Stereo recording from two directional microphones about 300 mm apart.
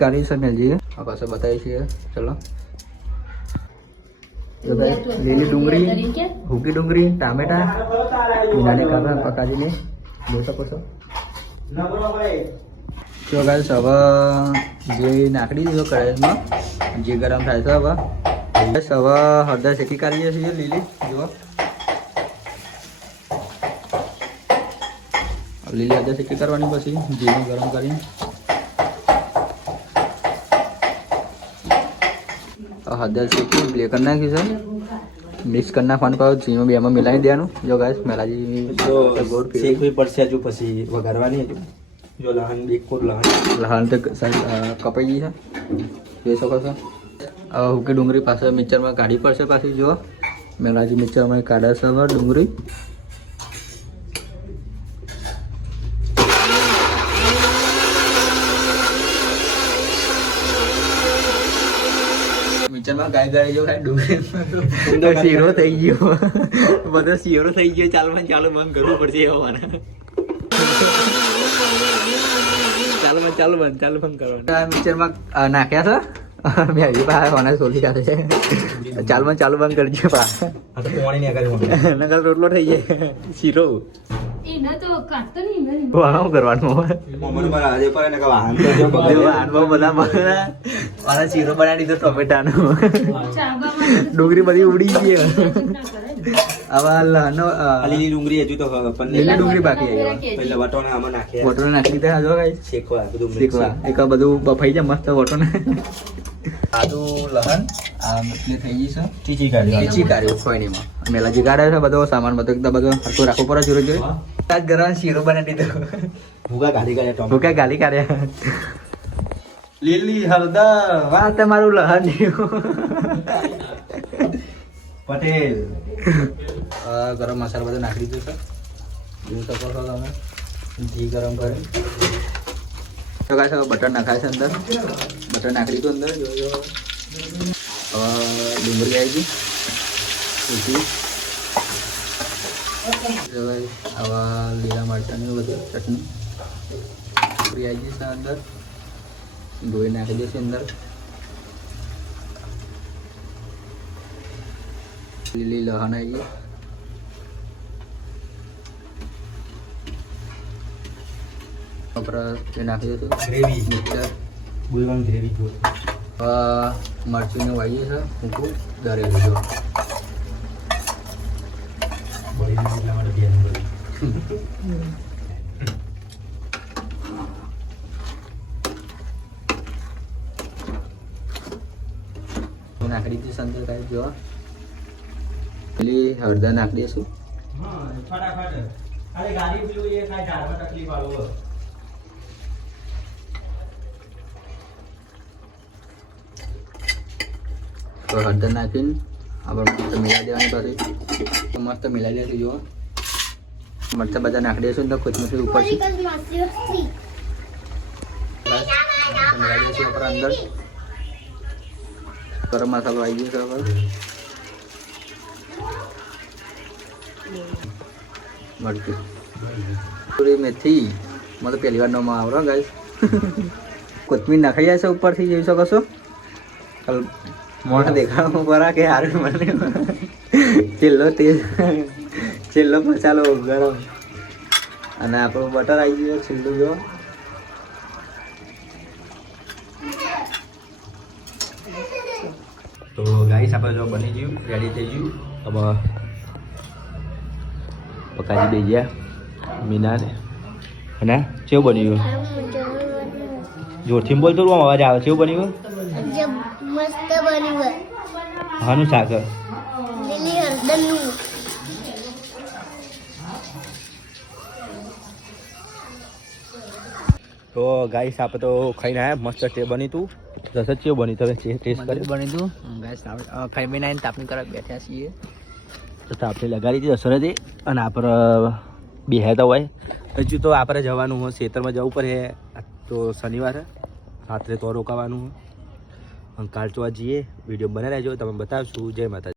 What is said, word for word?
गाड़ी से मिल जाइए आप ऐसा बताइए। चलो લીલી ડુંગળી, ભૂકી ડુંગળી, ટામેટા મીનાને કાઢવા પકાવીને જોઈ શકો છો। તો ગાઈસ હવે જે નાખી દીધો કઢાઈમાં, જે ગરમ થાય છે હવે બસ હવે હળદર શેકી કાઢીએ છીએ લીલી। જુઓ લીલી હળદર શેકી કરવાની, પછી જીરું ગરમ કરી હળદર શેકી પ્લે કરી નાખ્યું છે, મિક્સ કરી નાખવાનું, પાછું જીરું બે એમાં મિલાવી દેવાનું। જો ગાઈસ મેલાજી ગોળ શેકવી પડશે હજુ, પછી વઘારવાની હજુ। જો લહણ એક લહણ લહણ તો કપાઈ ગઈ છે જોઈ શકો છો। હવે હુકી ડુંગળી પાછળ મિક્સરમાં કાઢી પડશે પાછી। જો મેલાજી મિક્સરમાં કાઢે છે હવે ડુંગળી। મિક્સરમાં ગાય ગાય જો ખાલી ડુંગળી શીરો થઈ ગયો, બધો શીરો થઈ ગયો, ચાલવાનું ચાલુ બંધ કરવું પડશે હોવાના। ચાલુ બંધ ચાલુ બંધ ચાલુ બંધ કરવાનું। મિક્સરમાં નાખ્યા છે મેં હજી પા હોના સોલી કાઢે છે, ચાલુ ચાલુ બંધ કરજો પા, નકર રોટલો થઈ જાય શીરો। એના તો કાટતો નહીં ને વાહન કરવાનું મમ્મી પર આજે પર ને કે વાહન તો જો વાહન બહુ બધા બના વાળા શીરો બનાવી દીધો ટમેટાનો, ડુંગળી બધી ઉડી ગઈ। આવા લાનો લીલી ડુંગળી હજુ તો લીલી ડુંગળી બાકી આવી, પહેલા વટોણા આમાં નાખ્યા, વટોણા નાખી દીધા। જો ગાઈસ શેકવા બધું શેકવા એક બધું બફાઈ જાય મસ્ત વટોણા। આદુ લહણ આ મછલી થઈ ગઈ છે, ચીચી કાઢી ચીચી કાઢી ફોઈનીમાં મેલાજી કાઢે છે, બધો સામાન બધો એકદમ બધો હરખું રાખવું પડે જોડે જોડે। આજ ગરમ શીરો બનાવી દીધો, ભૂકા ગાલી કાઢ્યા, ભૂકા ગાલી કાઢ્યા, લીલી હળદર વાહ તમારું લહણ પટેલ ગરમ મસાલા બધો નાખી દીધો છે જોઈ શકો છો તમે। ઘી ગરમ કરી તો કાંઈ બટર નાખાય છે અંદર, બટર નાખી દીધું અંદર જોજો। ડુંગળી આવી ગઈ, આવા લીલા મરચાંની બધી ચટણી ડુંગળી આવી ગઈ છે અંદર, ધોઈ નાખી દઈશું અંદર। લીલી લહણ આવી ગઈ, આપણે નાખી દઈશું ગ્રેવી મિક્સર બોલવાનું ગ્રેવી જો મરચીનું વાઈએ છે મૂકું દરે જો નાખી દીધું અંદર કાંઈ જો પેલી હળદર નાખી દઈશું। તો હળદર નાખીને આપણે મસ્ત મિલાવી દેવાની, પછી મસ્ત મિલાવી દઈશું। જુઓ મરચાં બધા નાખી દઈશું તો કોથમીર ઉપરથી મિલાવી દઈશું આપણે અંદર। ગરમ મસાલો આવી ગયો છે, મરચું પૂરી મેથી મને પહેલી વાર નો આવડો ગાઈસ। કોથમીર નાખી જાય છે ઉપરથી જોઈ શકો છો, મોઢા દેખાડવા પરા કે હારું મને છેલ્લો તેલ છેલ્લો મસાલો ગરમ, અને આપણું બટર આવી ગયું છેલ્લું જો તો ગાઈસ આપણે જો બની ગયું રેડી થઈ ગયું। હવે પકાવી દઈ ગયા મીનાને, અને કેવું બન્યું જોરથી બોલ તો અવાજ આવે, કેવું બન્યું મસ્ત બન્યું। હાનું શાક લીલી હળદરનું, તો ગાઈસ આપણે તો ખાઈને આવ્યા, મસ્ત ટેસ્ટ બની તું રસ કેવું બની તમે ટેસ્ટ કરી બની તું ગાઈસ ખાઈ બી નાઈને તાપણી કરવા બેઠા છીએ, તો તાપણી લગાડી હતી અસર હતી, અને આપણે બેહતા હોય હજુ તો આપણે જવાનું હોય ખેતરમાં જવું પડે, તો શનિવારે રાત્રે તો રોકાવાનું, કાલ તો આ જઈએ વિડીયો બનાવી રહેજો, તમે બતાવશું। જય માતાજી।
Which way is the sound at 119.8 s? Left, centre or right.
Centre.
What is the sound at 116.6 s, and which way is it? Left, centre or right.
Speech, centre.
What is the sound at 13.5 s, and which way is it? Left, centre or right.
Mantra, centre.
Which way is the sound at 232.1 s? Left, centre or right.
Centre.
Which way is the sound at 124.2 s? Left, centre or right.
Centre.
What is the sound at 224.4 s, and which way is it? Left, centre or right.
A man's voice, centre.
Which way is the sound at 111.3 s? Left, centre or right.
Centre.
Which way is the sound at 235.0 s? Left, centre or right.
Centre.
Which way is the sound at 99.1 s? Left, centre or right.
Centre.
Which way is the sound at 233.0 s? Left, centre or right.
Centre.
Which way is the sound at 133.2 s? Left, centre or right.
Centre.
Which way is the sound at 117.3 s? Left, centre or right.
Centre.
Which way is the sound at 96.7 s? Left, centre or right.
Centre.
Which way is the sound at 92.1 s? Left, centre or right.
Centre.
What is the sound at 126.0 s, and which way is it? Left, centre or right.
Speech, centre.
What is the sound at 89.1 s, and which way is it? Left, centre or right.
A man's voice, centre.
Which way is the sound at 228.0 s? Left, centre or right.
Centre.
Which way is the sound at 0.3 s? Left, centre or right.
Centre.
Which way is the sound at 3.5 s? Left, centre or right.
Right.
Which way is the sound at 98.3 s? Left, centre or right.
Left.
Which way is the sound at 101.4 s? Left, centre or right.
Centre.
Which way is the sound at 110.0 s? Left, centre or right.
Centre.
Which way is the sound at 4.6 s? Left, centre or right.
Centre.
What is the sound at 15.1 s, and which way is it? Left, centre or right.
Speech, centre.